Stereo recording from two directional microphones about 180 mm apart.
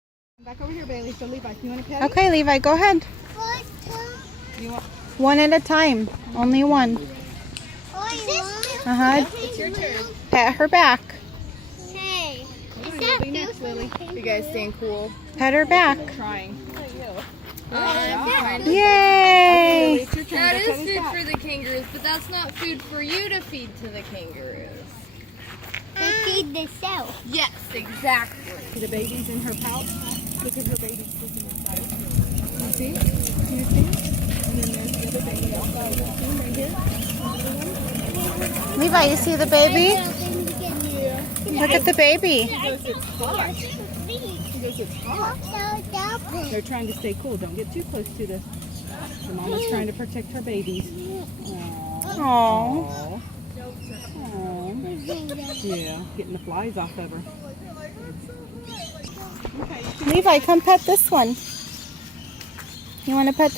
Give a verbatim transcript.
Back over here, Bailey. So Levi, you want to pet? Okay, Levi, go ahead. You want one at a time. Only one. Uh huh. It's your turn. Pat her back. Hey. Is that next, Lily? You guys staying cool? Pet her back. I'm trying. Uh, Yay! Okay, that is food back. for the kangaroos, but that's not food for you to feed to the kangaroos. They feed themselves. Yes, exactly. The baby's in her pouch. Look at her baby sleeping inside. You see? Do you see? And then there's the other baby outside. Right here. Levi, you see the baby? Look at the baby. He goes, it's hot. He goes, it's hot. They're trying to stay cool. Don't get too close to the... The mom is trying to protect her babies. Aww. Aww. Aww. Yeah, getting the flies off of her. Okay. Levi, come pet this one. You want to pet this?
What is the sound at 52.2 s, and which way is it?
Speech, 5° left (ahead or behind).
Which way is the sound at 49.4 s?
45° right (ahead or behind).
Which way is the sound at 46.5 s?
45° right (ahead or behind).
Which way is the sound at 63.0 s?
55° right (ahead or behind).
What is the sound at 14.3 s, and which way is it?
A child's voice, 65° left (ahead or behind).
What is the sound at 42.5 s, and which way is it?
Speech, 30° right (ahead or behind).